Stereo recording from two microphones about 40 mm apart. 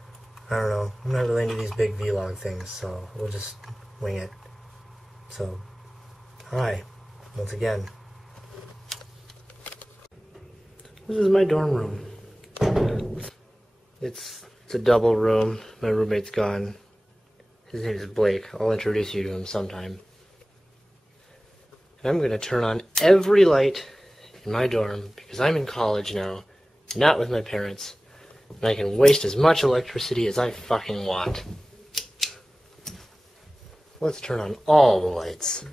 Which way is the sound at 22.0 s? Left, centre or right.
Centre.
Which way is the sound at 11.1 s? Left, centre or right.
Centre.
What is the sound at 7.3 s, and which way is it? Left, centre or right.
Speech, centre.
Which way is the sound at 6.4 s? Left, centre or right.
Centre.